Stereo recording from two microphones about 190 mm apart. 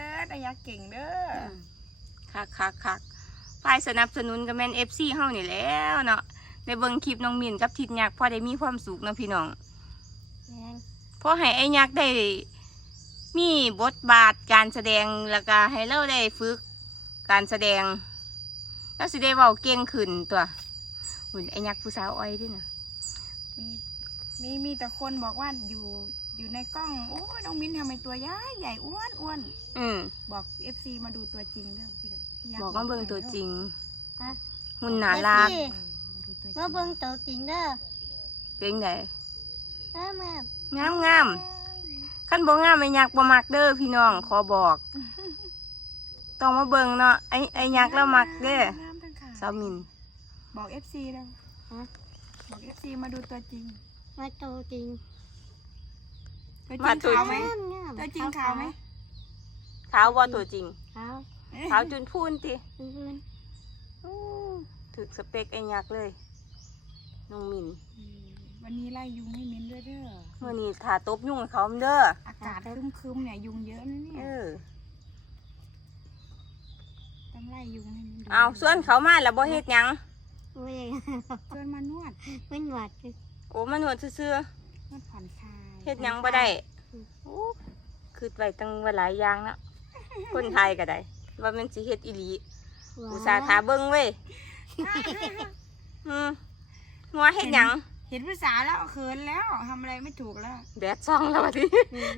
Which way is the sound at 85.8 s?
Centre (ahead or behind).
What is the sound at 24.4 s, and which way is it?
Speech, centre (ahead or behind).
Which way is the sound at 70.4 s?
15° right (ahead or behind).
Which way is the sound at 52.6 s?
Centre (ahead or behind).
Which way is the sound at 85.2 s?
50° right (ahead or behind).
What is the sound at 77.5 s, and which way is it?
A woman's voice, centre (ahead or behind).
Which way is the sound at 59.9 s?
5° left (ahead or behind).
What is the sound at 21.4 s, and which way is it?
Speech, 5° right (ahead or behind).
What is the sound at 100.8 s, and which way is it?
Speech, centre (ahead or behind).